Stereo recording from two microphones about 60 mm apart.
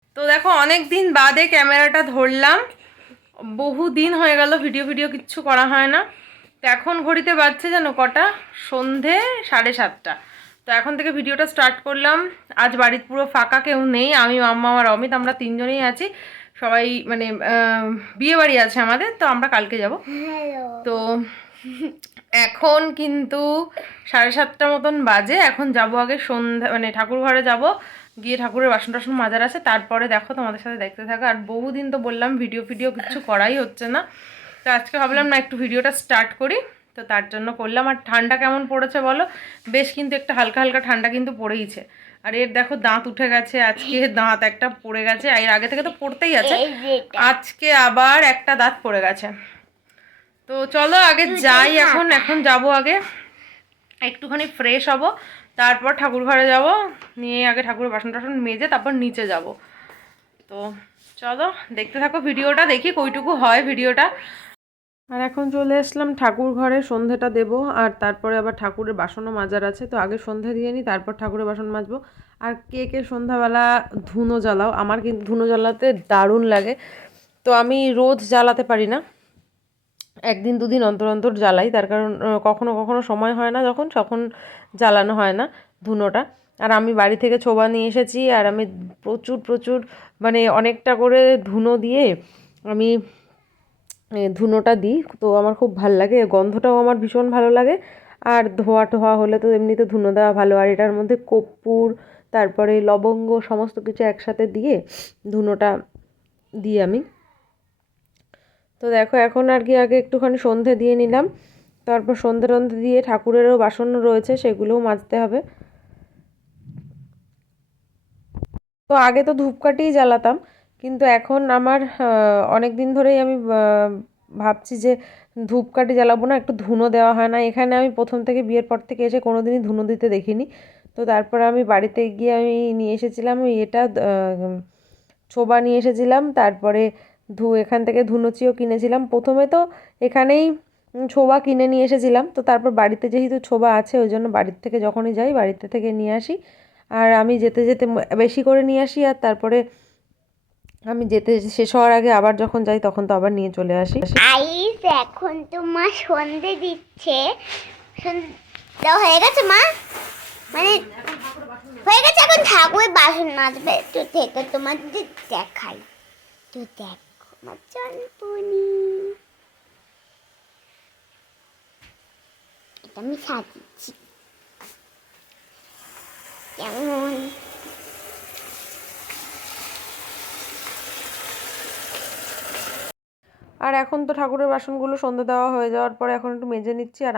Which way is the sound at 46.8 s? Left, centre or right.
Right.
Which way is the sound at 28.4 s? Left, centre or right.
Left.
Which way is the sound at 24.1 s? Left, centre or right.
Left.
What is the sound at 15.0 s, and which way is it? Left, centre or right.
A woman's voice, centre.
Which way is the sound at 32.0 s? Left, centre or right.
Left.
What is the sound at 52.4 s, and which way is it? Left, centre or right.
Speech, left.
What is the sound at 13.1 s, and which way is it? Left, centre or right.
Speech, left.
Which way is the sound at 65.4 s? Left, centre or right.
Centre.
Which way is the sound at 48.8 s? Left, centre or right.
Left.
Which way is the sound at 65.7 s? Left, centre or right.
Left.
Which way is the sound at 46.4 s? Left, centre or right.
Right.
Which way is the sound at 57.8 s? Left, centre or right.
Left.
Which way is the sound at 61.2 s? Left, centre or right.
Centre.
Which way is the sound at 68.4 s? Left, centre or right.
Centre.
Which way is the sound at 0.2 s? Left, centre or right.
Centre.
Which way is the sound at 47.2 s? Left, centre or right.
Left.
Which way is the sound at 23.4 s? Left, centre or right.
Left.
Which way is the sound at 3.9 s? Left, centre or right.
Left.